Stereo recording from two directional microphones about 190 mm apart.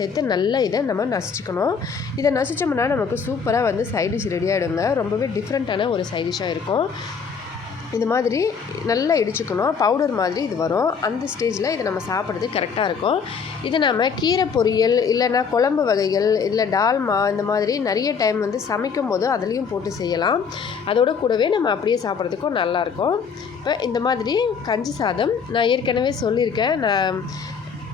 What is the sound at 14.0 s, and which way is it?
A woman's voice, 20° left (ahead or behind).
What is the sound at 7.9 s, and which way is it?
A woman's voice, 15° left (ahead or behind).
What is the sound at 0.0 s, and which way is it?
A woman's voice, 20° left (ahead or behind).